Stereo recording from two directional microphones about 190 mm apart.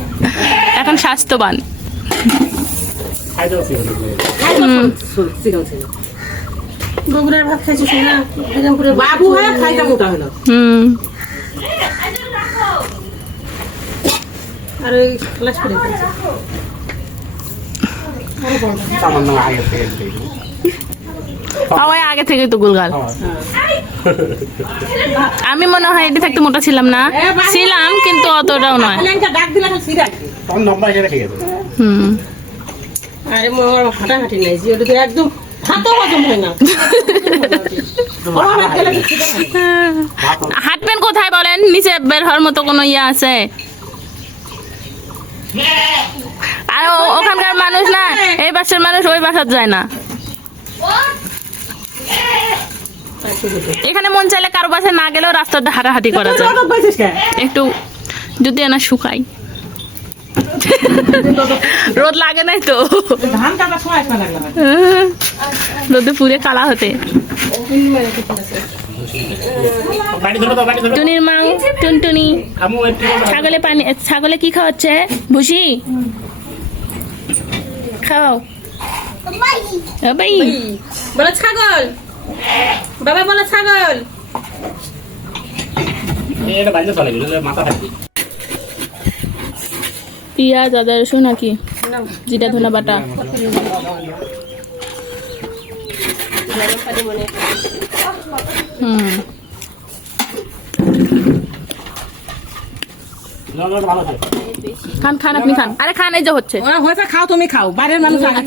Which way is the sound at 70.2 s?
35° right (ahead or behind).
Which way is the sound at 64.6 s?
15° right (ahead or behind).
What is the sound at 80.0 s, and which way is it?
A woman's voice, 35° left (ahead or behind).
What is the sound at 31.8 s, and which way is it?
Speech, 10° right (ahead or behind).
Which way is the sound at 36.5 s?
20° right (ahead or behind).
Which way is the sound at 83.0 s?
20° right (ahead or behind).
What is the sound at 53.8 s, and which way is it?
A woman's voice, 15° right (ahead or behind).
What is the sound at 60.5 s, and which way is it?
A woman's voice, centre (ahead or behind).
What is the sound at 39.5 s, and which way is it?
Speech, centre (ahead or behind).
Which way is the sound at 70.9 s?
45° left (ahead or behind).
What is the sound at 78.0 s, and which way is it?
A child's voice, 40° left (ahead or behind).